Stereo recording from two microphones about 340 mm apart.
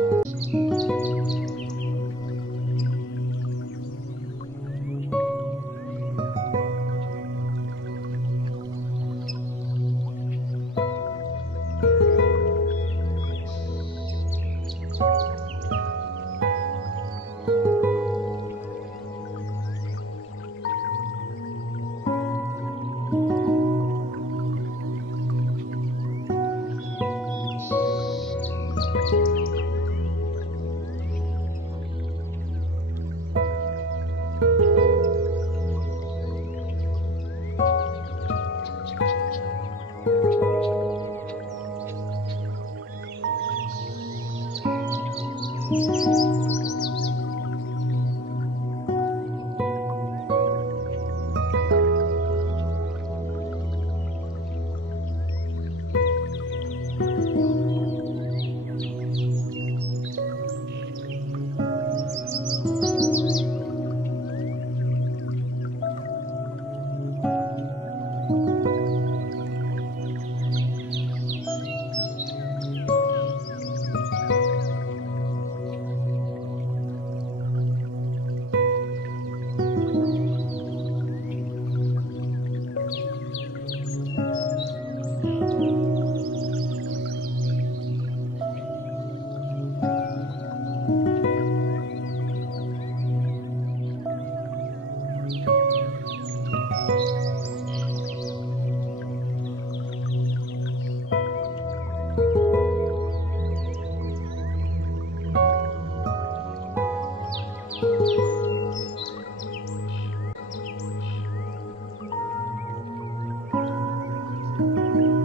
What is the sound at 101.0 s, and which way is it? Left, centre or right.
Music, left.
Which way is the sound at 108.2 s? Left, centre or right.
Centre.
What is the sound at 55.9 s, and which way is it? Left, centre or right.
Music, left.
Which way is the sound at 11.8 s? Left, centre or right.
Left.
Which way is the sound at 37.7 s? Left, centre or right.
Left.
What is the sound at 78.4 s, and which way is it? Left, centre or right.
Music, right.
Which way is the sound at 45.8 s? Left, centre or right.
Centre.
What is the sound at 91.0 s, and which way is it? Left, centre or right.
Music, left.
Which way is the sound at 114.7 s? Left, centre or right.
Right.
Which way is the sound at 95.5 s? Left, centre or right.
Right.